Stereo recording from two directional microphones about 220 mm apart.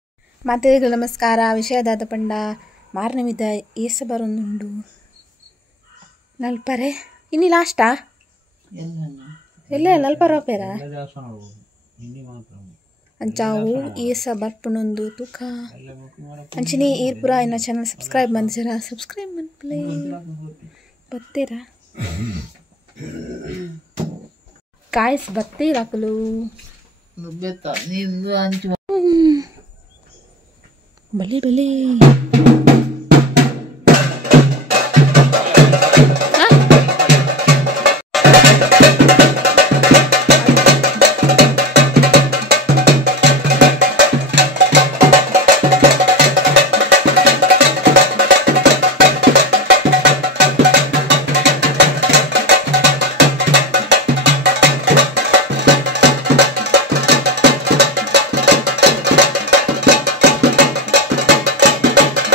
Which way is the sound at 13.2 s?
Centre (ahead or behind).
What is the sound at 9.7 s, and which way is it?
A woman's voice, 5° right (ahead or behind).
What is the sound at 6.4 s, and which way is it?
Speech, 5° right (ahead or behind).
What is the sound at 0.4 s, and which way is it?
Speech, centre (ahead or behind).